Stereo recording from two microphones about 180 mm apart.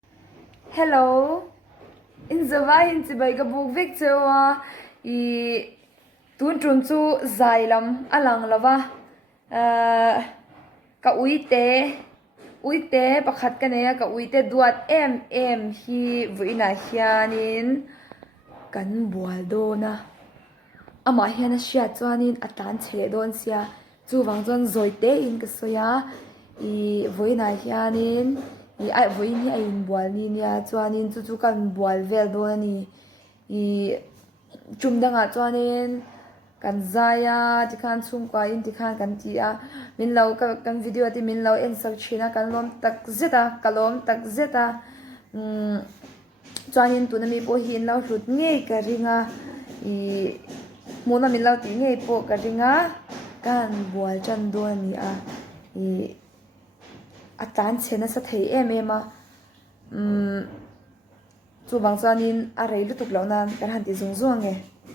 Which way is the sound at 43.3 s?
20° left (ahead or behind).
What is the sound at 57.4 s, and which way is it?
A woman's voice, 20° left (ahead or behind).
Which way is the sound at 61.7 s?
20° left (ahead or behind).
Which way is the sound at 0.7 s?
15° left (ahead or behind).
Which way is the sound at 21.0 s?
20° left (ahead or behind).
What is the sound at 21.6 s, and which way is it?
A woman's voice, 20° left (ahead or behind).